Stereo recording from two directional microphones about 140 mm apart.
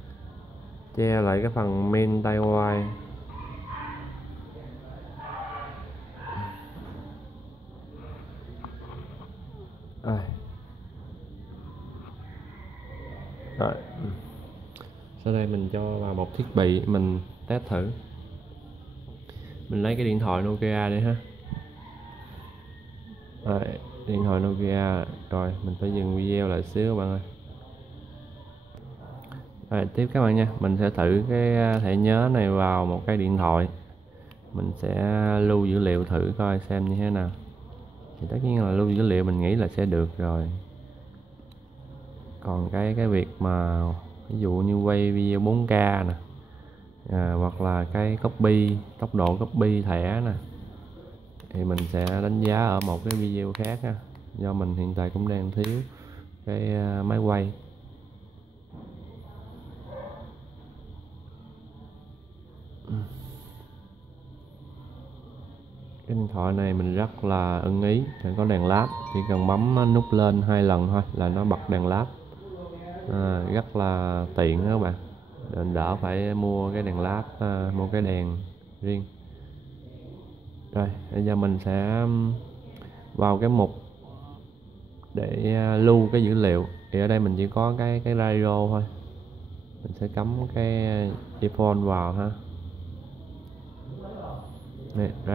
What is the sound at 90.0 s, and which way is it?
Speech, 20° right (ahead or behind).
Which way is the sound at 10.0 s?
25° left (ahead or behind).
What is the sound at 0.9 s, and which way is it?
Speech, 20° left (ahead or behind).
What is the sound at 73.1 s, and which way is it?
Speech, 20° right (ahead or behind).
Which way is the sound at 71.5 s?
20° right (ahead or behind).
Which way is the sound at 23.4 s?
20° right (ahead or behind).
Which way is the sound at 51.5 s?
20° right (ahead or behind).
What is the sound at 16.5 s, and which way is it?
A man's voice, 30° right (ahead or behind).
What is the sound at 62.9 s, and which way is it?
Music, 25° right (ahead or behind).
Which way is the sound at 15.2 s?
50° right (ahead or behind).